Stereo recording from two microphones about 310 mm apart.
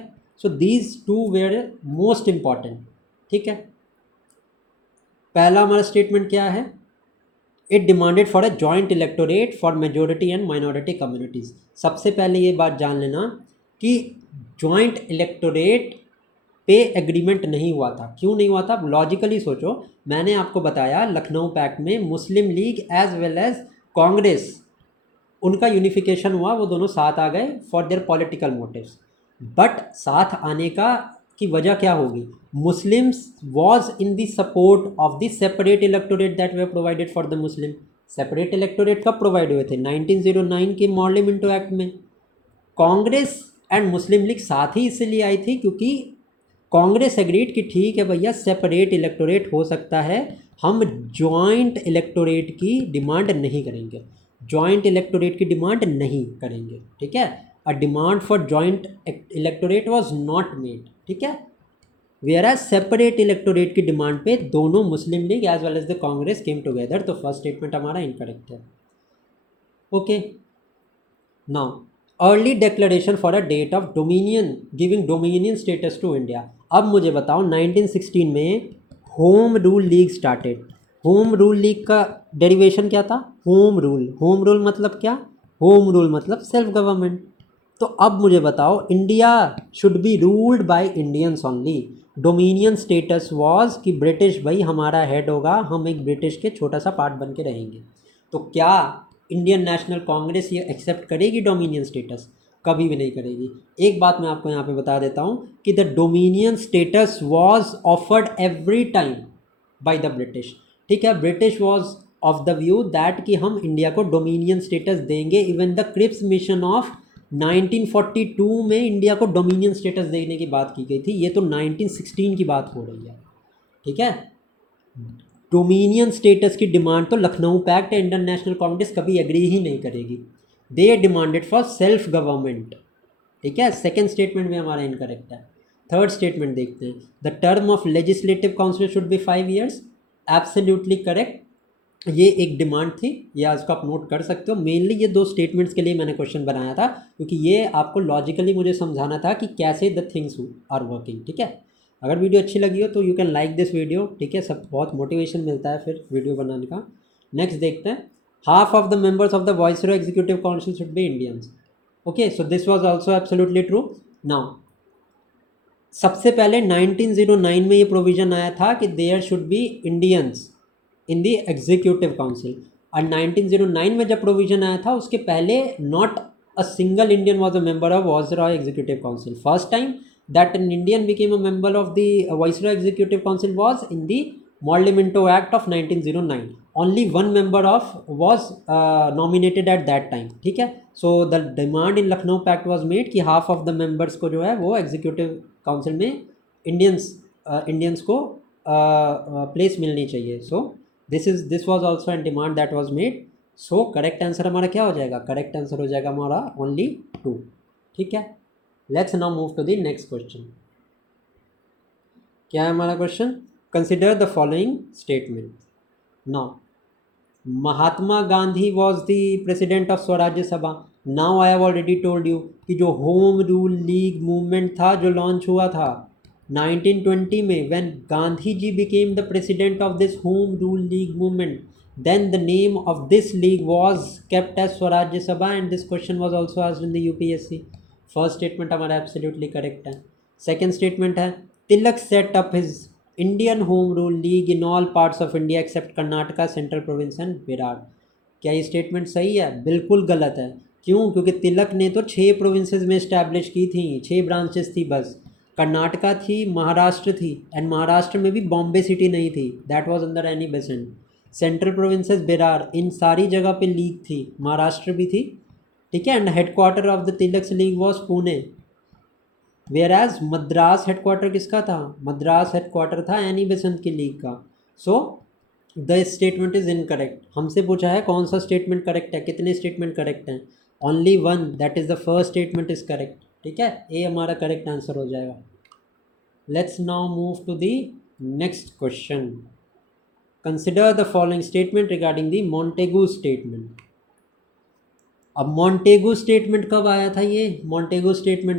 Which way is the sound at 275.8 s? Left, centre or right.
Left.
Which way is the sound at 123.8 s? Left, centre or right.
Centre.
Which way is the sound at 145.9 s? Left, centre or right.
Left.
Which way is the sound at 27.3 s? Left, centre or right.
Left.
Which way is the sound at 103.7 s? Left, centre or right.
Left.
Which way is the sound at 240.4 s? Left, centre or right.
Left.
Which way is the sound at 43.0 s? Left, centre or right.
Left.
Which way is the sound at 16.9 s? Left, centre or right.
Left.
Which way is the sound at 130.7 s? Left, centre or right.
Left.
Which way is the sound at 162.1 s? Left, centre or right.
Left.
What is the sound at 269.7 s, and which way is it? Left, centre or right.
Speech, left.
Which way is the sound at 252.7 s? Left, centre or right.
Left.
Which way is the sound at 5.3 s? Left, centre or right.
Left.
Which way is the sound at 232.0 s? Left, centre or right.
Left.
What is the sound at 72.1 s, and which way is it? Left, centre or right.
Speech, centre.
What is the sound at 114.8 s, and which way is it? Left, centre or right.
Speech, centre.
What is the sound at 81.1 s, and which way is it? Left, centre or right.
Speech, centre.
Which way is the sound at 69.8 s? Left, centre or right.
Left.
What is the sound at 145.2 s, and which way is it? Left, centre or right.
Speech, left.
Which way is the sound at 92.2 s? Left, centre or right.
Centre.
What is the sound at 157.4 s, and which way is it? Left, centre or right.
Speech, left.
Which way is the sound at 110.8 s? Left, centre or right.
Left.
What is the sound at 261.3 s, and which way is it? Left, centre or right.
Speech, left.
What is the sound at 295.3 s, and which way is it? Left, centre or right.
Speech, left.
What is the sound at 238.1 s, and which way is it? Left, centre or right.
Speech, left.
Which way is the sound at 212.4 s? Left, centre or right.
Centre.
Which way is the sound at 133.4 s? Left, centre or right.
Left.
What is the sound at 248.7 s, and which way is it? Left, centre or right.
Speech, left.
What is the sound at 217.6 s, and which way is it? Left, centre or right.
Speech, left.